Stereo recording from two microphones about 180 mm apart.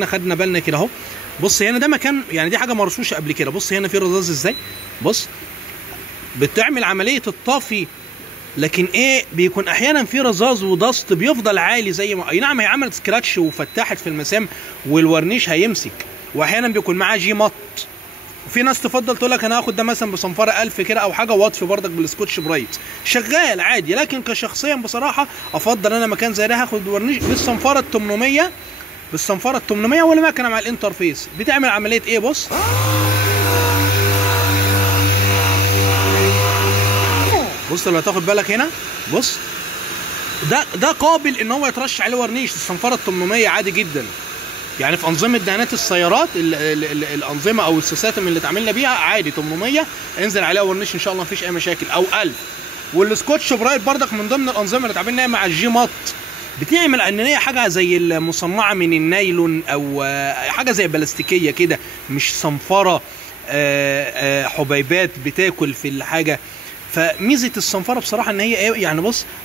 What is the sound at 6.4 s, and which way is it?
A man's voice, centre (ahead or behind).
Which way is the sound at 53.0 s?
15° left (ahead or behind).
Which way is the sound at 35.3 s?
35° left (ahead or behind).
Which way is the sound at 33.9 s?
50° left (ahead or behind).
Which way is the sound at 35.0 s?
60° left (ahead or behind).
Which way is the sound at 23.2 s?
Centre (ahead or behind).